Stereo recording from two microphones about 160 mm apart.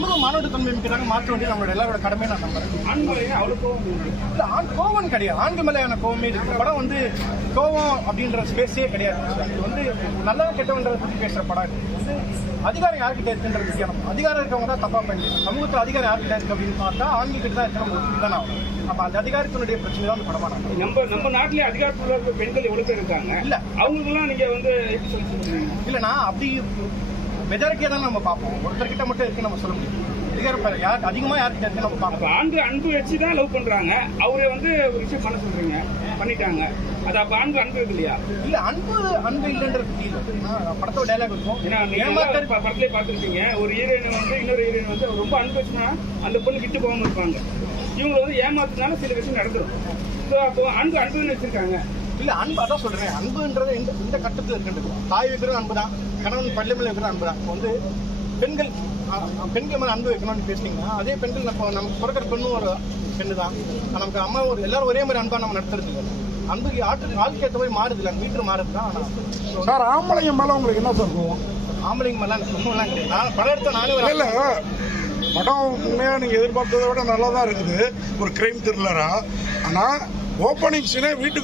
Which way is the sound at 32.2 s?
60° right (ahead or behind).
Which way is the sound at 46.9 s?
60° right (ahead or behind).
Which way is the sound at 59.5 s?
20° right (ahead or behind).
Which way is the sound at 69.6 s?
10° right (ahead or behind).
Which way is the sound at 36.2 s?
55° right (ahead or behind).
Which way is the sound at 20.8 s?
65° right (ahead or behind).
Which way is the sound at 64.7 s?
20° right (ahead or behind).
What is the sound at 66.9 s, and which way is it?
Speech, 20° right (ahead or behind).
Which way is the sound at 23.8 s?
60° right (ahead or behind).